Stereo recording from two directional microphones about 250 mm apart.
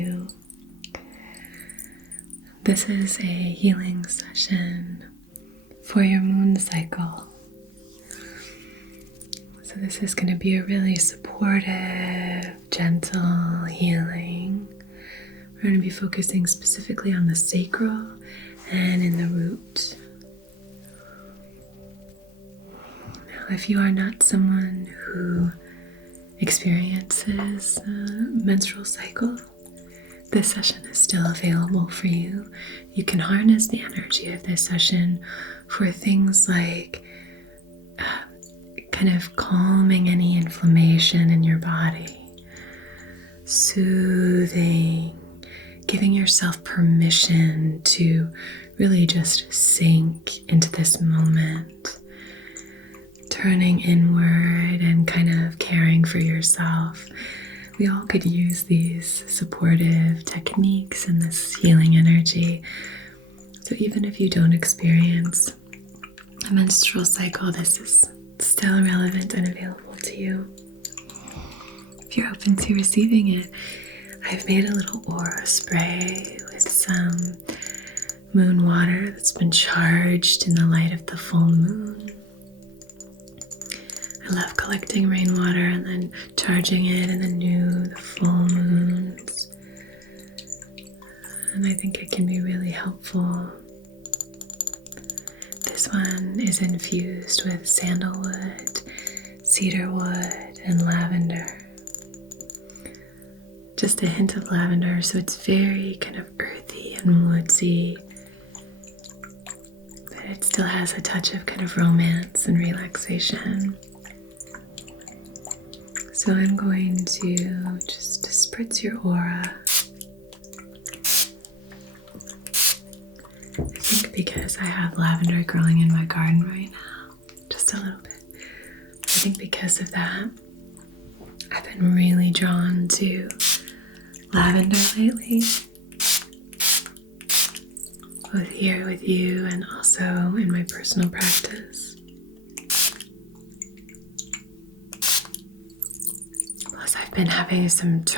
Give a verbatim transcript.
This is a healing session for your moon cycle. So this is going to be a really supportive, gentle healing. We're going to be focusing specifically on the sacral and in the root. Now, if you are not someone who experiences a menstrual cycle, this session is still available for you. You can harness the energy of this session for things like uh, kind of calming any inflammation in your body, soothing, giving yourself permission to really just sink into this moment, turning inward and kind of caring for yourself. We all could use these supportive techniques and this healing energy. So even if you don't experience a menstrual cycle, this is still relevant and available to you. If you're open to receiving it, I've made a little aura spray with some moon water that's been charged in the light of the full moon. I love collecting rainwater and then charging it in the new, the full moons. And I think it can be really helpful. This one is infused with sandalwood, cedarwood, and lavender. Just a hint of lavender, so it's very kind of earthy and woodsy, but it still has a touch of kind of romance and relaxation. So I'm going to just spritz your aura. I think because I have lavender growing in my garden right now, just a little bit. I think because of that, I've been really drawn to lavender lately, both here with you and also in my personal practice. Plus, I've been having some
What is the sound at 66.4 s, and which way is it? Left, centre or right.
Speech, right.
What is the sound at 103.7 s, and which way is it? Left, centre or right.
Speech, right.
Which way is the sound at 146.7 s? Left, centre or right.
Right.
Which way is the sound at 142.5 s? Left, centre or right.
Centre.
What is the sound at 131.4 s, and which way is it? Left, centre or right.
Speech, right.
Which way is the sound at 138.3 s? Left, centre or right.
Right.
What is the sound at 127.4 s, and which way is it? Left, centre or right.
Whispering, right.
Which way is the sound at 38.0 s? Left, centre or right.
Right.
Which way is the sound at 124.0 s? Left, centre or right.
Right.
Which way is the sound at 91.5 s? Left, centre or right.
Right.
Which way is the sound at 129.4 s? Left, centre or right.
Right.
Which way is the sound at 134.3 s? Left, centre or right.
Right.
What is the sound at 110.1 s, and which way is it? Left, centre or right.
Speech, right.